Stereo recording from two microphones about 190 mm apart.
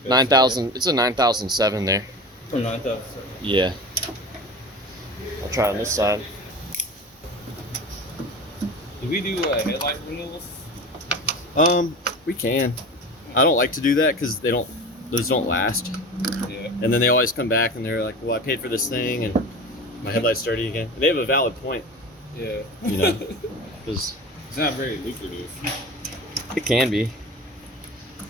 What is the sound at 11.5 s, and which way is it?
Speech, 45° left (ahead or behind).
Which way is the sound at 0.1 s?
20° right (ahead or behind).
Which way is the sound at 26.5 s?
Centre (ahead or behind).